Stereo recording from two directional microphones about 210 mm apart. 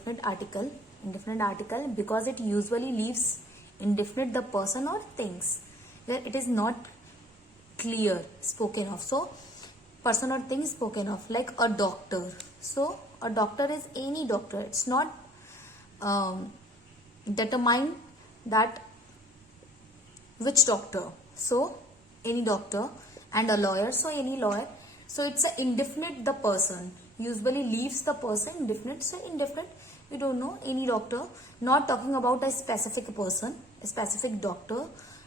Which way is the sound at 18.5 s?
15° left (ahead or behind).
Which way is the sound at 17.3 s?
20° left (ahead or behind).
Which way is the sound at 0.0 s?
15° left (ahead or behind).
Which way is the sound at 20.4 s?
15° left (ahead or behind).